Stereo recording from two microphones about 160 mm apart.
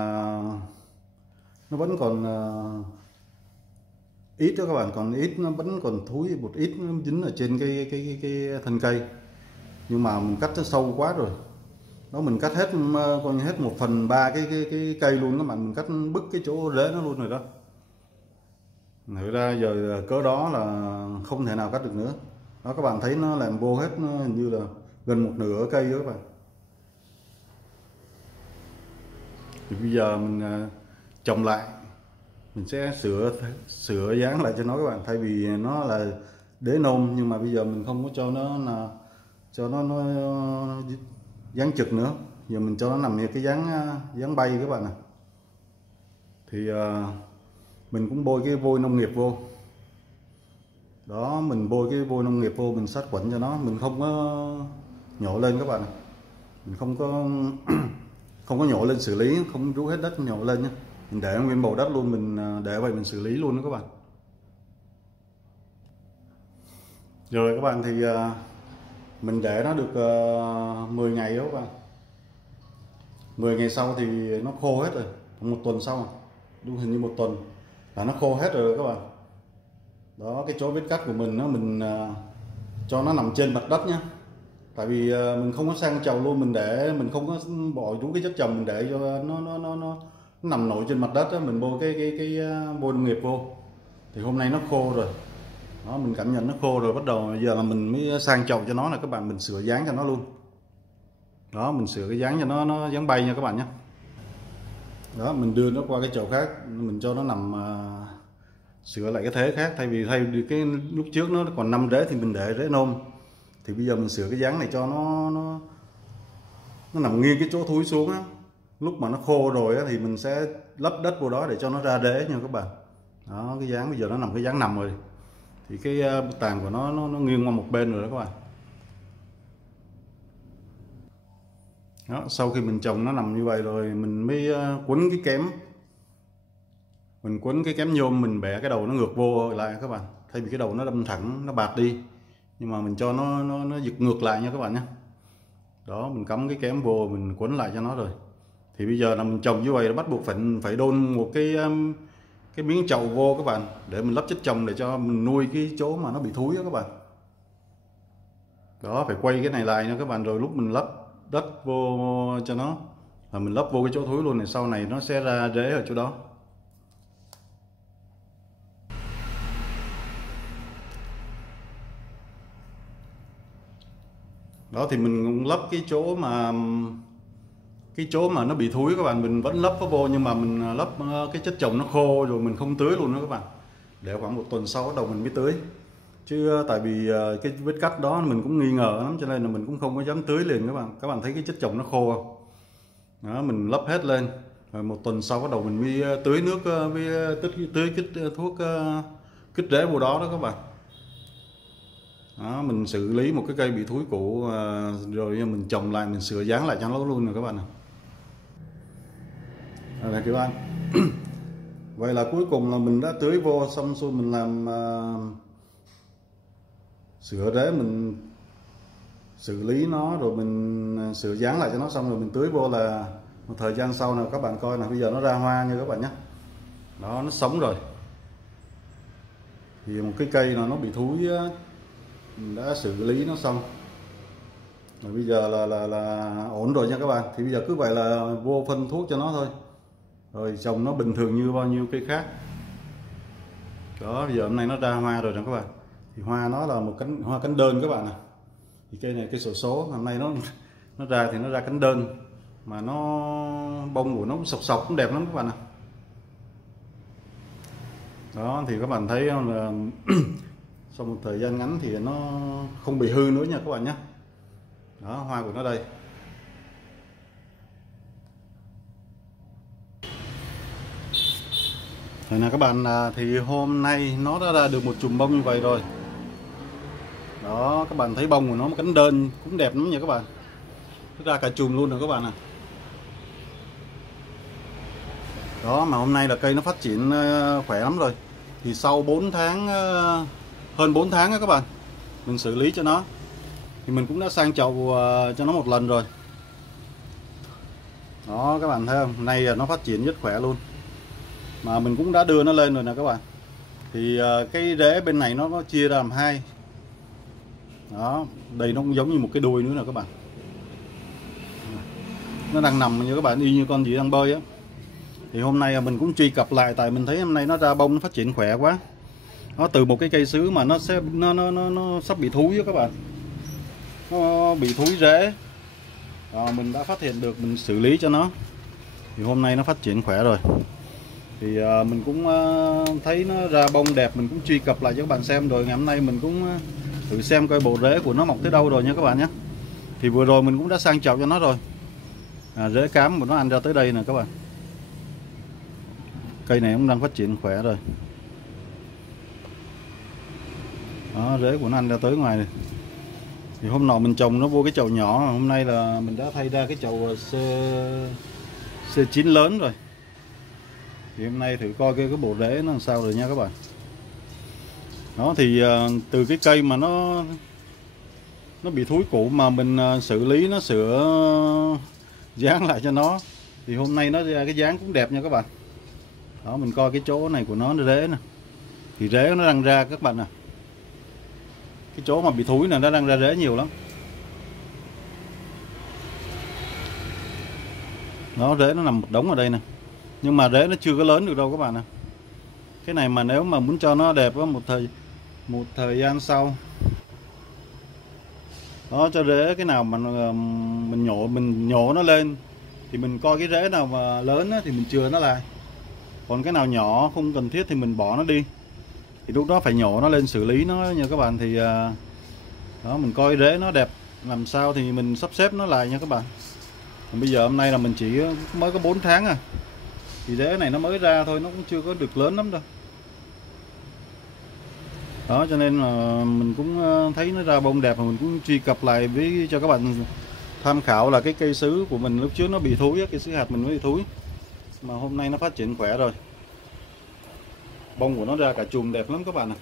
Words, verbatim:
nó vẫn còn uh, ít đó các bạn, còn ít, nó vẫn còn thúi một ít, nó dính ở trên cái cái cái, cái thân cây, nhưng mà mình cắt nó sâu quá rồi. Đó, mình cắt hết coi như hết một phần ba cái cái cái cây luôn các bạn, mình cắt bứt cái chỗ rễ nó luôn rồi đó. Thực ra giờ cỡ đó là không thể nào cắt được nữa. Đó, các bạn thấy nó làm vô hết, nó hình như là gần một nửa cây đó các bạn. Thì bây giờ mình trồng lại, mình sẽ sửa sửa dáng lại cho nó các bạn. Thay vì nó là đế nôm, nhưng mà bây giờ mình không có cho nó là cho nó nó dáng trực nữa, giờ mình cho nó nằm như cái dáng dáng bay các bạn ạ. Thì uh, mình cũng bôi cái vôi nông nghiệp vô đó, mình bôi cái vôi nông nghiệp vô, mình sát khuẩn cho nó, mình không có nhổ lên các bạn ạ. Mình không có không có nhổ lên xử lý, không rú hết đất nhổ lên nhé, mình để nguyên bầu đất luôn, mình để vậy mình xử lý luôn đó các bạn. Rồi các bạn, thì uh, mình để nó được uh, mười ngày đó các bạn. mười ngày sau thì nó khô hết rồi, một tuần sau, đúng hình như một tuần là nó khô hết rồi các bạn. Đó, cái chỗ vết cắt của mình nó mình uh, cho nó nằm trên mặt đất nhá. Tại vì uh, mình không có sang trồng luôn, mình để mình không có bỏ trú cái chất trồng, mình để cho nó nó nó nó, nó nằm nổi trên mặt đất đó. Mình bôi cái cái cái uh, vôi nông nghiệp vô. Thì hôm nay nó khô rồi. Đó, mình cảm nhận nó khô rồi, bắt đầu giờ là mình mới sang chậu cho nó là các bạn, mình sửa dáng cho nó luôn. Đó, mình sửa cái dáng cho nó nó dáng bay nha các bạn nhé. Đó, mình đưa nó qua cái chậu khác, mình cho nó nằm uh, sửa lại cái thế khác. Thay vì thay vì cái lúc trước nó còn năm rễ thì mình để rễ nôm, thì bây giờ mình sửa cái dáng này cho nó nó nó nằm nghiêng cái chỗ thúi xuống á. Lúc mà nó khô rồi á, thì mình sẽ lấp đất vô đó để cho nó ra rễ nha các bạn. Đó, cái dáng bây giờ nó nằm cái dáng nằm rồi, thì cái tàn của nó nó, nó nghiêng qua một bên rồi đó các bạn. Đó, sau khi mình trồng nó nằm như vậy rồi, mình mới quấn cái kém, mình quấn cái kém nhôm, mình bẻ cái đầu nó ngược vô lại các bạn. Thay vì cái đầu nó đâm thẳng nó bạt đi, nhưng mà mình cho nó nó nó giật ngược lại nha các bạn nhé. Đó, mình cắm cái kém vô, mình quấn lại cho nó rồi. Thì bây giờ là mình trồng như vậy là bắt buộc phải phải đôn một cái cái miếng chậu vô các bạn, để mình lấp chất trồng để cho mình nuôi cái chỗ mà nó bị thúi đó các bạn. Đó, phải quay cái này lại nha các bạn, rồi lúc mình lấp đất vô cho nó là mình lấp vô cái chỗ thúi luôn này, sau này nó sẽ ra rễ ở chỗ đó. Đó, thì mình cũng lấp cái chỗ mà cái chỗ mà nó bị thúi các bạn, mình vẫn lấp nó vô, nhưng mà mình lấp cái chất trồng nó khô rồi mình không tưới luôn đó các bạn, để khoảng một tuần sau bắt đầu mình mới tưới. Chứ tại vì cái vết cắt đó mình cũng nghi ngờ lắm, cho nên là mình cũng không có dám tưới liền các bạn. Các bạn thấy cái chất trồng nó khô không? Đó, mình lấp hết lên rồi một tuần sau bắt đầu mình mới tưới nước, với tưới kích thuốc kích rễ vô đó đó các bạn. Đó, mình xử lý một cái cây bị thúi cũ rồi mình trồng lại, mình sửa dáng lại cho nó luôn rồi các bạn ạ. Đây là các bạn. Vậy là cuối cùng là mình đã tưới vô xong xuôi, mình làm uh, sửa rễ, mình xử lý nó rồi mình sửa dáng lại cho nó xong rồi mình tưới vô, là một thời gian sau nào các bạn coi là bây giờ nó ra hoa như các bạn nhé. Đó, nó sống rồi. Thì một cái cây là nó bị thúi á, mình đã xử lý nó xong rồi, bây giờ là là là ổn rồi nha các bạn. Thì bây giờ cứ vậy là vô phân thuốc cho nó thôi, rồi trồng nó bình thường như bao nhiêu cây khác. Đó, bây giờ hôm nay nó ra hoa rồi nè các bạn. Thì hoa nó là một cánh hoa cánh đơn các bạn nè. Thì cây này cây xổ số, hôm nay nó nó ra thì nó ra cánh đơn, mà nó bông của nó sọc sọc cũng đẹp lắm các bạn nè. Đó thì các bạn thấy là sau một thời gian ngắn thì nó không bị hư nữa nha các bạn nhé. Đó, hoa của nó đây. Rồi nè các bạn, thì hôm nay nó đã ra được một chùm bông như vậy rồi. Đó, các bạn thấy bông của nó cánh đơn cũng đẹp lắm nha các bạn. Nó ra cả chùm luôn rồi các bạn ạ. Đó, mà hôm nay là cây nó phát triển khỏe lắm rồi. Thì sau bốn tháng, hơn bốn tháng đó các bạn, mình xử lý cho nó, thì mình cũng đã sang chậu cho nó một lần rồi. Đó các bạn thấy không, hôm nay nó phát triển rất khỏe luôn. Mà mình cũng đã đưa nó lên rồi nè các bạn. Thì cái rễ bên này nó, nó chia ra làm hai. Đó, đây nó cũng giống như một cái đuôi nữa nè các bạn. Nó đang nằm như các bạn, y như con gì đang bơi á. Thì hôm nay mình cũng truy cập lại, tại mình thấy hôm nay nó ra bông, nó phát triển khỏe quá. Nó từ một cái cây sứ mà nó sẽ nó nó nó, nó sắp bị thúi á các bạn. Nó bị thúi rễ. Đó, mình đã phát hiện được, mình xử lý cho nó. Thì hôm nay nó phát triển khỏe rồi. Thì uh, mình cũng uh, thấy nó ra bông đẹp, mình cũng truy cập lại cho các bạn xem rồi. Ngày hôm nay mình cũng uh, thử xem coi bộ rễ của nó mọc tới đâu rồi nha các bạn nhé. Thì vừa rồi mình cũng đã sang chậu cho nó rồi. À, rễ cám của nó ăn ra tới đây nè các bạn. Cây này cũng đang phát triển khỏe rồi. Đó, rễ của nó ăn ra tới ngoài này. Thì hôm nọ mình trồng nó vô cái chậu nhỏ, hôm nay là mình đã thay ra cái chậu C chín lớn rồi. Thì hôm nay thử coi cái, cái bộ rễ nó làm sao rồi nha các bạn. Đó thì uh, từ cái cây mà nó nó bị thúi cũ mà mình uh, xử lý, nó sửa uh, dáng lại cho nó, thì hôm nay nó ra cái dáng cũng đẹp nha các bạn. Đó, mình coi cái chỗ này của nó, nó rễ nè. Thì rễ nó đang ra các bạn nè. Cái chỗ mà bị thúi này nó đang ra rễ nhiều lắm. Đó, rễ nó nằm một đống ở đây nè. Nhưng mà rễ nó chưa có lớn được đâu các bạn nè. Cái này mà nếu mà muốn cho nó đẹp á, một thời một thời gian sau. Đó, cho rễ cái nào mà mình nhổ mình nhổ nó lên thì mình coi cái rễ nào mà lớn á, thì mình chừa nó lại. Còn cái nào nhỏ không cần thiết thì mình bỏ nó đi. Thì lúc đó phải nhổ nó lên xử lý nó nha các bạn. Thì đó, mình coi rễ nó đẹp làm sao thì mình sắp xếp nó lại nha các bạn. Còn bây giờ hôm nay là mình chỉ mới có bốn tháng à. Thì rễ này nó mới ra thôi, nó cũng chưa có được lớn lắm đâu. Đó cho nên là mình cũng thấy nó ra bông đẹp, mà mình cũng truy cập lại với cho các bạn tham khảo là cái cây sứ của mình lúc trước nó bị thúi, cây sứ hạt mình nó bị thúi. Mà hôm nay nó phát triển khỏe rồi. Bông của nó ra cả chùm đẹp lắm các bạn ạ.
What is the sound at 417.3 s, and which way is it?
Speech, 45° left (ahead or behind).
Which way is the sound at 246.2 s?
20° right (ahead or behind).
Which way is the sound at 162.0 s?
Centre (ahead or behind).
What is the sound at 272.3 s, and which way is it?
A man's voice, 55° left (ahead or behind).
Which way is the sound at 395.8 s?
70° left (ahead or behind).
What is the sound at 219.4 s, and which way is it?
Mantra, 25° right (ahead or behind).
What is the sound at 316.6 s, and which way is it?
Speech, 45° left (ahead or behind).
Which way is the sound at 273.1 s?
15° left (ahead or behind).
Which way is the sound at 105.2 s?
30° right (ahead or behind).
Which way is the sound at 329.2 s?
60° left (ahead or behind).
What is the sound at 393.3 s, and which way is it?
A man's voice, 50° left (ahead or behind).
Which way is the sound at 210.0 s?
30° right (ahead or behind).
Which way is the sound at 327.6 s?
55° left (ahead or behind).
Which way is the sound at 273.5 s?
10° left (ahead or behind).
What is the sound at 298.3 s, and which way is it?
Speech, 25° left (ahead or behind).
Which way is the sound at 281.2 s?
35° left (ahead or behind).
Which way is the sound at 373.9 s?
70° left (ahead or behind).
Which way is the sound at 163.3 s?
Centre (ahead or behind).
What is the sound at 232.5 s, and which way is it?
Speech, 30° right (ahead or behind).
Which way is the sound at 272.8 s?
25° left (ahead or behind).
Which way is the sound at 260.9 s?
20° left (ahead or behind).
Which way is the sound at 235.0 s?
25° right (ahead or behind).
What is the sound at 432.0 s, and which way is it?
Speech, 50° left (ahead or behind).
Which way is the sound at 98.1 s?
20° right (ahead or behind).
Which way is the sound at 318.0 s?
45° left (ahead or behind).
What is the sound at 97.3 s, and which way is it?
A man's voice, 20° right (ahead or behind).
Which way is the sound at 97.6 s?
40° right (ahead or behind).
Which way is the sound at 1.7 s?
20° right (ahead or behind).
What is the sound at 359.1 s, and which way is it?
Speech, 65° left (ahead or behind).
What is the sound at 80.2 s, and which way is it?
A man's voice, 30° right (ahead or behind).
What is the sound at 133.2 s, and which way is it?
Speech, 20° right (ahead or behind).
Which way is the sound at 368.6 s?
60° left (ahead or behind).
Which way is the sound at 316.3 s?
35° left (ahead or behind).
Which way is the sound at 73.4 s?
30° right (ahead or behind).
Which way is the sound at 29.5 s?
10° right (ahead or behind).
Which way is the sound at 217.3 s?
25° right (ahead or behind).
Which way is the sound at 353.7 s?
45° left (ahead or behind).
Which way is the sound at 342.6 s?
70° left (ahead or behind).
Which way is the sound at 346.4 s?
65° left (ahead or behind).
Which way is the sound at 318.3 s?
70° left (ahead or behind).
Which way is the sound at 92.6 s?
30° right (ahead or behind).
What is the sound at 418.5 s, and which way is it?
Speech, 60° left (ahead or behind).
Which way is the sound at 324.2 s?
75° left (ahead or behind).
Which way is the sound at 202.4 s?
Centre (ahead or behind).